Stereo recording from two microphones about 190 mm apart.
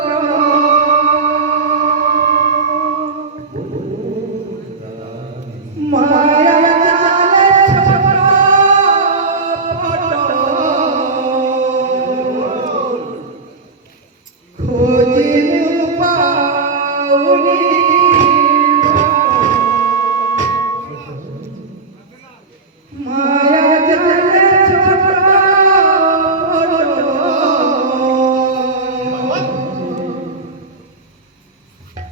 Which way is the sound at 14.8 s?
40° right (ahead or behind).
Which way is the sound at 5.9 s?
40° right (ahead or behind).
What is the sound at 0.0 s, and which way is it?
Music, 35° right (ahead or behind).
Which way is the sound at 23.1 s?
40° right (ahead or behind).